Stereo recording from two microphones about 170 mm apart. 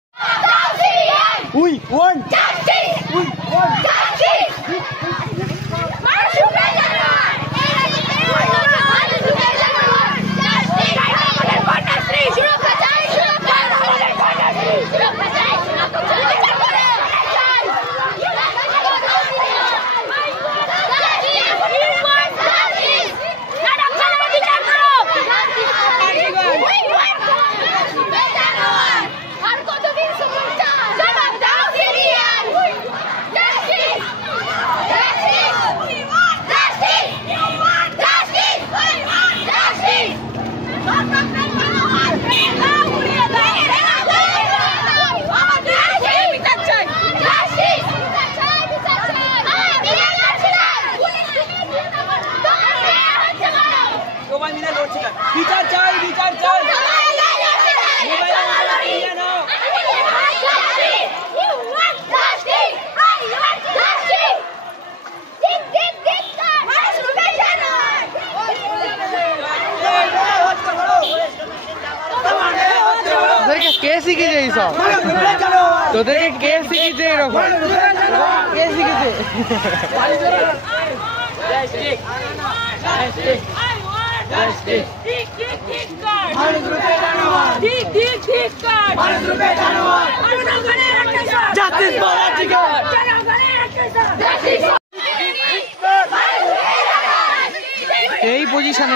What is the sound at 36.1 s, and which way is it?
Crowd, 5° left (ahead or behind).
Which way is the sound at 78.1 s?
15° right (ahead or behind).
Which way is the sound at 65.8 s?
50° right (ahead or behind).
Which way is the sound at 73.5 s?
Centre (ahead or behind).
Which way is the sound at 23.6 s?
5° left (ahead or behind).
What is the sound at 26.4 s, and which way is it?
Chatter, 80° left.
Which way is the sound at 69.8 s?
5° left (ahead or behind).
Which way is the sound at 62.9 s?
15° left (ahead or behind).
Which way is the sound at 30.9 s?
10° right (ahead or behind).